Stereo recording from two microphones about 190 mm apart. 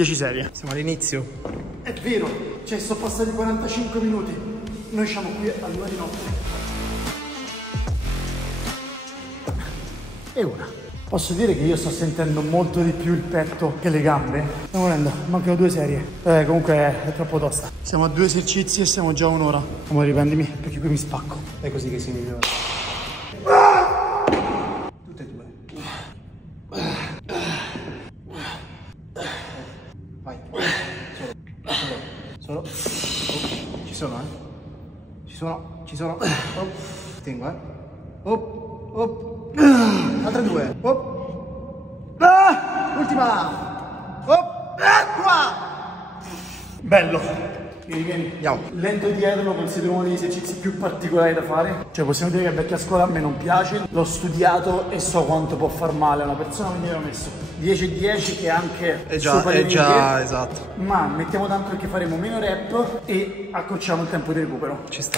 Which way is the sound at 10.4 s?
5° right (ahead or behind).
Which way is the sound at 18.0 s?
20° right (ahead or behind).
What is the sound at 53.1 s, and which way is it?
A man's voice, 20° right (ahead or behind).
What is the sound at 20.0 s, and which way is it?
A man's voice, centre (ahead or behind).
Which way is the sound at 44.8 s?
Centre (ahead or behind).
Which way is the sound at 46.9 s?
Centre (ahead or behind).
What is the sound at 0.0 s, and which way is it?
A woman's voice, 10° right (ahead or behind).